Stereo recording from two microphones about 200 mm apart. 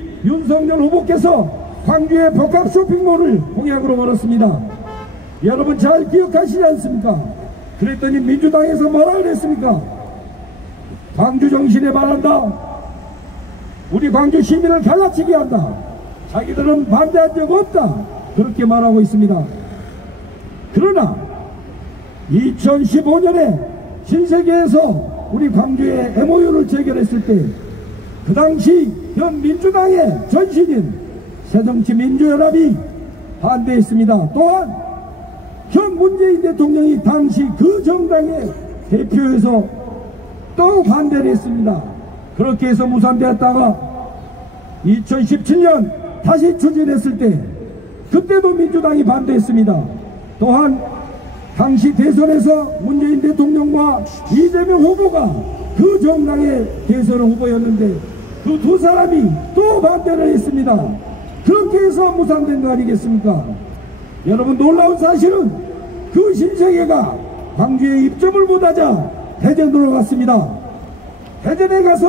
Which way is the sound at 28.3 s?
45° right (ahead or behind).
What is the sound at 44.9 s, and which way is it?
A man's voice, 45° right (ahead or behind).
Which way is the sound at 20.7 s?
40° right (ahead or behind).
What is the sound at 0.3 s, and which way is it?
A man's voice, 45° right (ahead or behind).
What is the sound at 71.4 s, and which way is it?
A man's voice, 45° right (ahead or behind).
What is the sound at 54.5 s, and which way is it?
A man's voice, 50° right (ahead or behind).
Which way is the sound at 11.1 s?
45° right (ahead or behind).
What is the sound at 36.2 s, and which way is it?
A man's voice, 45° right (ahead or behind).